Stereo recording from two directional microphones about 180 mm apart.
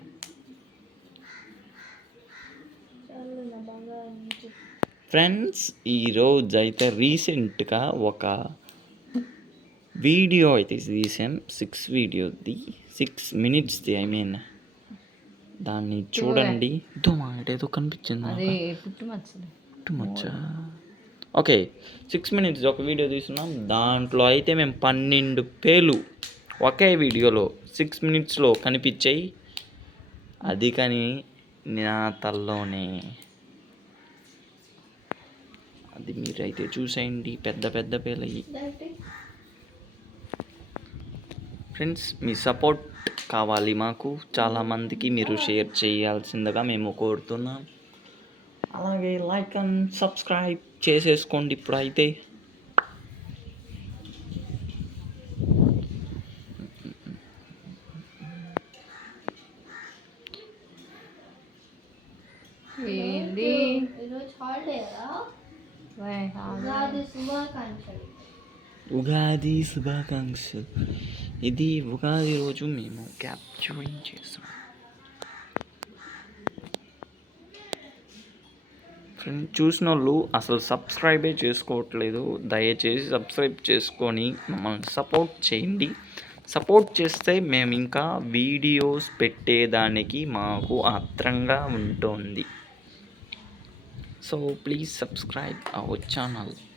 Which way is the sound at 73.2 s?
10° right (ahead or behind).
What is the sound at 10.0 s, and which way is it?
Speech, 45° right (ahead or behind).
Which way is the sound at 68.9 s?
45° right (ahead or behind).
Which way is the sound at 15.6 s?
40° right (ahead or behind).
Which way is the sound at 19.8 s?
20° right (ahead or behind).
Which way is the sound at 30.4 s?
25° right (ahead or behind).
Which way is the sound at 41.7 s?
20° right (ahead or behind).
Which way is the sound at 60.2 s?
25° right (ahead or behind).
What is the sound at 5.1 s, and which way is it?
Speech, 45° right (ahead or behind).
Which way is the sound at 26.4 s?
20° right (ahead or behind).